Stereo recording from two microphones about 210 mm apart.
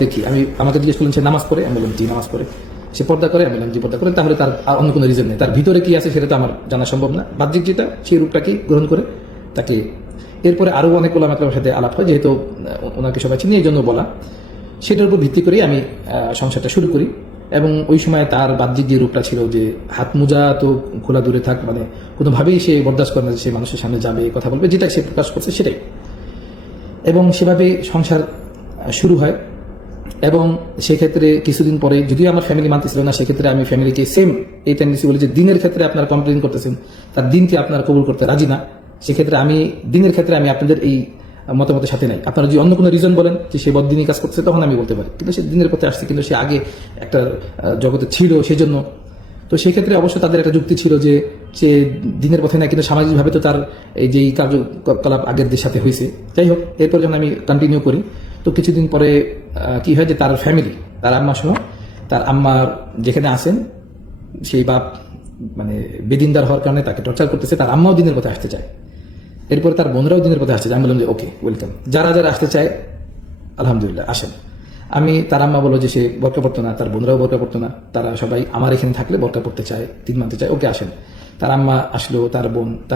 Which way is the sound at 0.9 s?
25° right (ahead or behind).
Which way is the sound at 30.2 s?
25° right (ahead or behind).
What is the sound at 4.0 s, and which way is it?
Speech, 20° right (ahead or behind).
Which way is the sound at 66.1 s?
20° right (ahead or behind).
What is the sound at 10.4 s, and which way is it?
Speech, 25° right (ahead or behind).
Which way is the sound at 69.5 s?
25° right (ahead or behind).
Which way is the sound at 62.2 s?
25° right (ahead or behind).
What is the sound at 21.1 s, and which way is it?
Speech, 25° right (ahead or behind).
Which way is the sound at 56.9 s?
25° right (ahead or behind).